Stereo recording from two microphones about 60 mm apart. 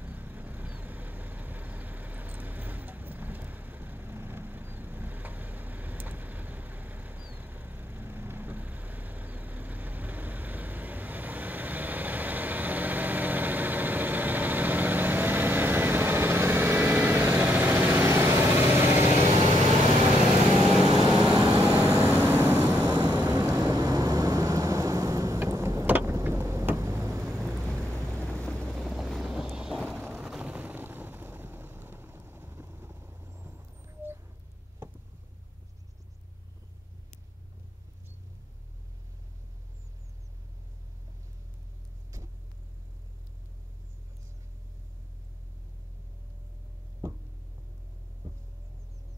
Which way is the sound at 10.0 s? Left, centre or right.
Right.